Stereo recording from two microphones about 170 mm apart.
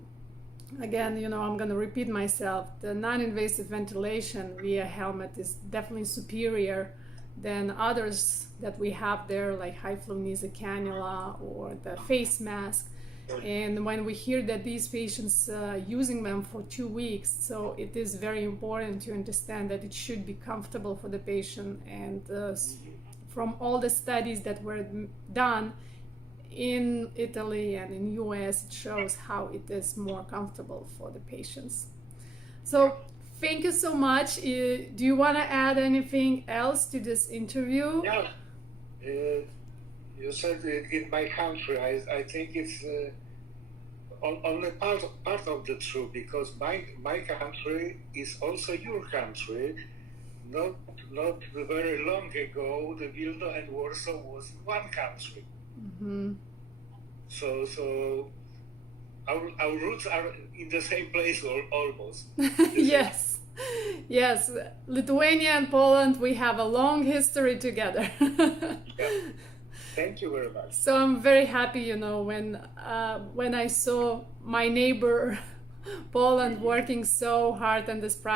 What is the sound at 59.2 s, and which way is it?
A man's voice, 50° right (ahead or behind).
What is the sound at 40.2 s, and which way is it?
Speech, 50° right (ahead or behind).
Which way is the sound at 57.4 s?
55° right (ahead or behind).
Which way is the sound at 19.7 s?
5° right (ahead or behind).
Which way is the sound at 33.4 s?
Centre (ahead or behind).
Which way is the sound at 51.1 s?
55° right (ahead or behind).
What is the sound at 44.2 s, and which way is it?
Speech, 50° right (ahead or behind).